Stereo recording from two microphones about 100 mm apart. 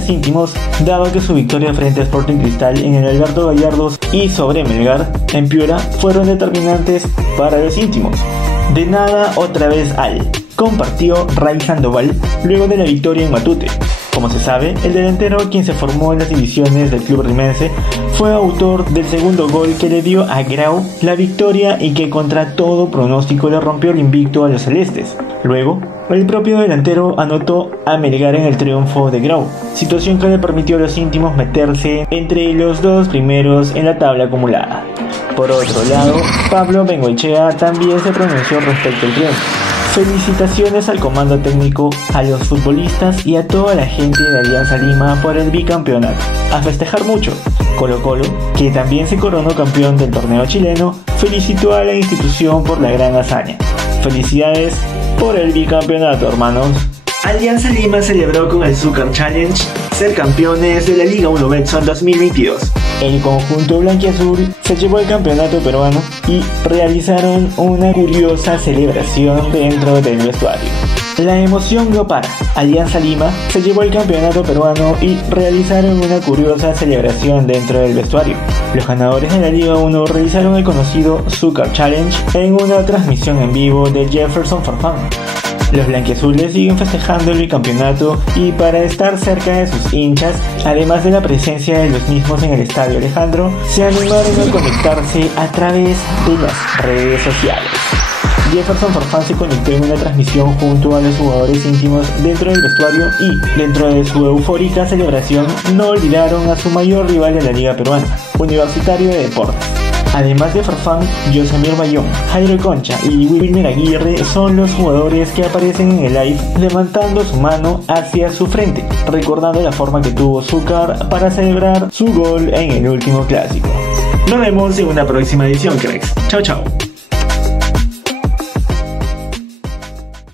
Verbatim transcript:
íntimos, dado que su victoria frente a Sporting Cristal en el Alberto Gallardo y sobre Melgar en Piura fueron determinantes para los íntimos. De nada otra vez al, compartió Ray Sandoval luego de la victoria en Matute. Como se sabe, el delantero, quien se formó en las divisiones del club rimense, fue autor del segundo gol que le dio a Grau la victoria y que contra todo pronóstico le rompió el invicto a los celestes. Luego, el propio delantero anotó a Melgar en el triunfo de Grau, situación que le permitió a los íntimos meterse entre los dos primeros en la tabla acumulada. Por otro lado, Pablo Bengoechea también se pronunció respecto al triunfo. Felicitaciones al comando técnico, a los futbolistas y a toda la gente de Alianza Lima por el bicampeonato. A festejar mucho. Colo Colo, que también se coronó campeón del torneo chileno, felicitó a la institución por la gran hazaña. Felicidades por el bicampeonato, hermanos. Alianza Lima celebró con el Zucker Challenge ser campeones de la Liga uno Betson dos mil veintidós. El conjunto blanquiazul se llevó el campeonato peruano y realizaron una curiosa celebración dentro del vestuario. La emoción no para. Alianza Lima se llevó el campeonato peruano y realizaron una curiosa celebración dentro del vestuario. Los ganadores de la Liga uno realizaron el conocido Zucker Challenge en una transmisión en vivo de Jefferson Farfán. Los blanquiazules siguen festejando el bicampeonato y para estar cerca de sus hinchas, además de la presencia de los mismos en el Estadio Alejandro, se animaron a conectarse a través de las redes sociales. Jefferson Farfán se conectó en una transmisión junto a los jugadores íntimos dentro del vestuario y, dentro de su eufórica celebración, no olvidaron a su mayor rival de la Liga Peruana, Universitario de Deportes. Además de Farfán, Yosemir Bayón, Jairo Concha y Wilmer Aguirre son los jugadores que aparecen en el live levantando su mano hacia su frente, recordando la forma que tuvo Zucker para celebrar su gol en el último clásico. Nos vemos en una próxima edición, cracks. Chao, chao.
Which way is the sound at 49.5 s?
Centre (ahead or behind).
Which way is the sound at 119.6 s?
5° left (ahead or behind).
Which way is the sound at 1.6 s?
15° left (ahead or behind).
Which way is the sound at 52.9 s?
Centre (ahead or behind).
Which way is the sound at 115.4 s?
Centre (ahead or behind).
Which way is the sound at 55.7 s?
15° left (ahead or behind).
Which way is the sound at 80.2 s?
15° left (ahead or behind).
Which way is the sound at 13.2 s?
Centre (ahead or behind).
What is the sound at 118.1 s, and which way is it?
Music, 15° left (ahead or behind).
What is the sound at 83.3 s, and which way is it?
Speech, 20° left (ahead or behind).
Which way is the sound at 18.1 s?
15° left (ahead or behind).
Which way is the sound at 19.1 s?
Centre (ahead or behind).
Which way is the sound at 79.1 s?
Centre (ahead or behind).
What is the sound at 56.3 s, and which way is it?
Speech, centre (ahead or behind).